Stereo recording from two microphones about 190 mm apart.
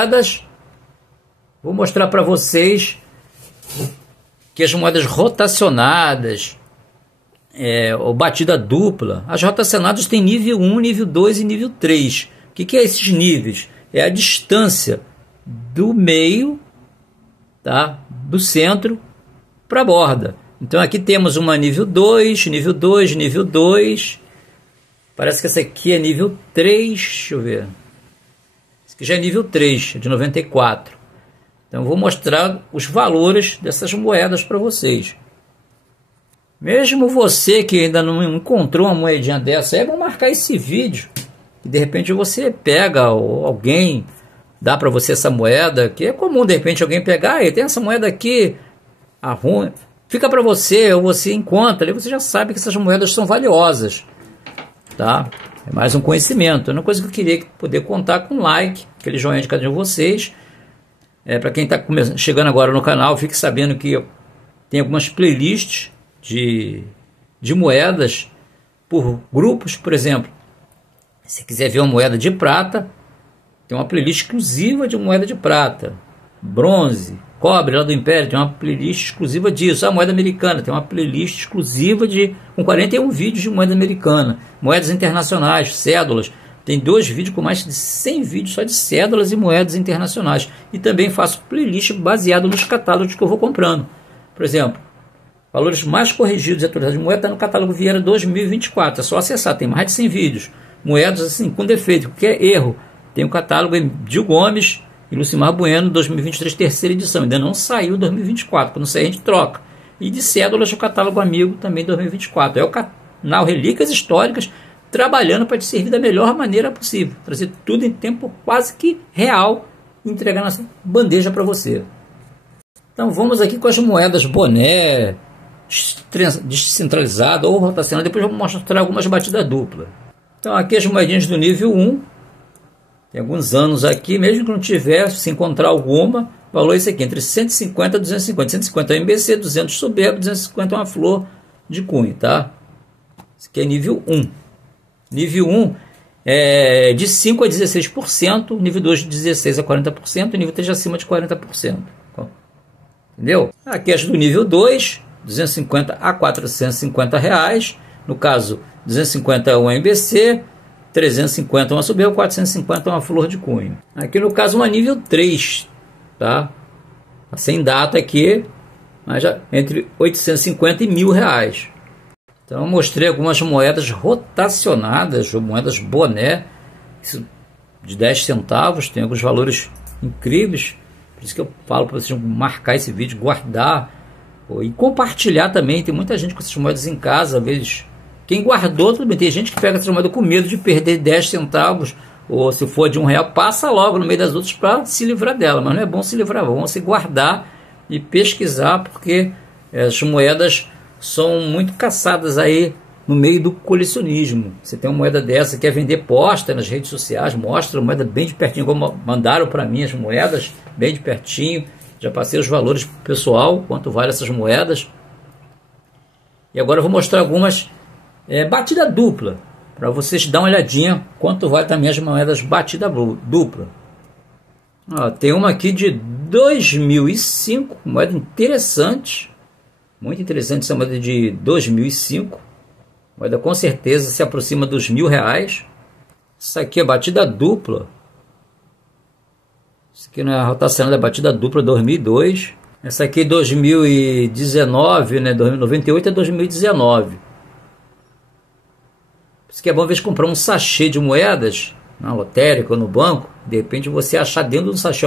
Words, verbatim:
Vou mostrar para vocês que as moedas rotacionadas, é, ou batida dupla, as rotacionadas têm nível um, nível dois e nível três. O que, que é esses níveis? É a distância do meio, tá, do centro para a borda. Então aqui temos uma nível dois, nível dois, nível dois. Parece que essa aqui é nível três, deixa eu ver. Esse aqui já é nível três, de noventa e quatro. Então eu vou mostrar os valores dessas moedas para vocês. Mesmo você que ainda não encontrou uma moedinha dessa, é bom marcar esse vídeo. E de repente você pega, ou alguém dá para você essa moeda, que é comum de repente alguém pegar, e tem essa moeda aqui, arruma, fica para você, ou você encontra, e você já sabe que essas moedas são valiosas. Tá? É mais um conhecimento. É uma coisa que eu queria poder contar com like, aquele joinha de cada um de vocês. É, para quem está chegando agora no canal, fique sabendo que tem algumas playlists de, de moedas por grupos. Por exemplo, se quiser ver uma moeda de prata, tem uma playlist exclusiva de moeda de prata. Bronze, cobre lá do Império, tem uma playlist exclusiva disso. A moeda americana tem uma playlist exclusiva de, com quarenta e um vídeos de moeda americana. Moedas internacionais, cédulas, tem dois vídeos com mais de cem vídeos só de cédulas e moedas internacionais. E também faço playlist baseado nos catálogos que eu vou comprando. Por exemplo, valores mais corrigidos e atualizados de moeda está no catálogo Vieira dois mil e vinte e quatro. É só acessar, tem mais de cem vídeos. Moedas assim com defeito, qualquer erro, tem o catálogo Dil Gomes e Lucimar Bueno dois mil e vinte e três, terceira edição. Ainda não saiu dois mil e vinte e quatro, quando sair a gente troca. E de cédulas o catálogo Amigo também dois mil e vinte e quatro. É o canal Relíquias Históricas, trabalhando para te servir da melhor maneira possível. Trazer tudo em tempo quase que real e entregar nossa bandeja para você. Então vamos aqui com as moedas boné, descentralizada ou rotacionada. Depois eu vou mostrar algumas batidas duplas. Então aqui as moedinhas do nível um. Tem alguns anos aqui, mesmo que não tivesse, se encontrar alguma, valor esse aqui, entre cento e cinquenta e duzentos e cinquenta. cento e cinquenta é M B C, duzentos soberbo, duzentos e cinquenta é uma flor de cunho, tá? Esse aqui é nível um. Nível um é de cinco a dezesseis por cento, nível dois de dezesseis a quarenta por cento, nível três acima de quarenta por cento. Entendeu? Aqui as do nível dois, duzentos e cinquenta a quatrocentos e cinquenta reais. No caso, duzentos e cinquenta é um M B C, trezentos e cinquenta uma soberbo, quatrocentos e cinquenta uma flor de cunho. Aqui no caso uma nível três, tá? Sem data aqui, mas já entre oitocentos e cinquenta e mil reais. Então eu mostrei algumas moedas rotacionadas, ou moedas boné, de dez centavos, tem alguns valores incríveis. Por isso que eu falo para vocês marcar esse vídeo, guardar e compartilhar também. Tem muita gente com essas moedas em casa, às vezes. Quem guardou, tudo bem. Tem gente que pega essa moeda com medo de perder dez centavos, ou se for de um real, passa logo no meio das outras para se livrar dela. Mas não é bom se livrar, é bom você guardar e pesquisar, porque as moedas são muito caçadas aí no meio do colecionismo. Você tem uma moeda dessa, quer vender, posta nas redes sociais, mostra a moeda bem de pertinho, como mandaram para mim as moedas, bem de pertinho. Já passei os valores para o pessoal, quanto vale essas moedas. E agora eu vou mostrar algumas é, batida dupla, para vocês dar uma olhadinha quanto vale também as moedas batida dupla. Ó, tem uma aqui de dois mil e cinco, moeda interessante. Muito interessante essa moeda de dois mil e cinco. Moeda com certeza se aproxima dos mil reais. Essa aqui é batida dupla. Isso aqui não é a rotacionada, é a batida dupla dois mil e dois. Essa aqui dois mil e dezenove, né? noventa e oito é dois mil e dezenove. Por isso que é bom, às vezes, comprar um sachê de moedas na lotérica ou no banco. De repente você achar dentro do sachê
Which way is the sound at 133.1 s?
Centre (ahead or behind).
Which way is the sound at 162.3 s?
Centre (ahead or behind).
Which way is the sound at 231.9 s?
Centre (ahead or behind).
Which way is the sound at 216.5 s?
Centre (ahead or behind).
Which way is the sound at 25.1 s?
10° left (ahead or behind).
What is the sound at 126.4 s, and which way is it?
Speech, 40° right (ahead or behind).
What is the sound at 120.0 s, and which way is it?
Speech, 15° left (ahead or behind).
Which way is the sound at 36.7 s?
5° left (ahead or behind).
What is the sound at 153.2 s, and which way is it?
Speech, 10° left (ahead or behind).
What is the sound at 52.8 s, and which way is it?
Speech, 20° right (ahead or behind).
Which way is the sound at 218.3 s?
25° left (ahead or behind).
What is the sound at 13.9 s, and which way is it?
Speech, centre (ahead or behind).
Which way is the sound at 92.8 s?
10° left (ahead or behind).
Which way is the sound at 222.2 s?
15° right (ahead or behind).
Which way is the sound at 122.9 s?
10° left (ahead or behind).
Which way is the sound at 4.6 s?
Centre (ahead or behind).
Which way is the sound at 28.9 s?
Centre (ahead or behind).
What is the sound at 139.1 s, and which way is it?
Speech, centre (ahead or behind).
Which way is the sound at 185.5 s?
5° left (ahead or behind).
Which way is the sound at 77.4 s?
5° right (ahead or behind).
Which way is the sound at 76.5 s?
10° left (ahead or behind).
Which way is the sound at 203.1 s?
15° left (ahead or behind).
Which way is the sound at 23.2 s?
5° left (ahead or behind).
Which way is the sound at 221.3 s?
30° right (ahead or behind).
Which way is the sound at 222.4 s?
Centre (ahead or behind).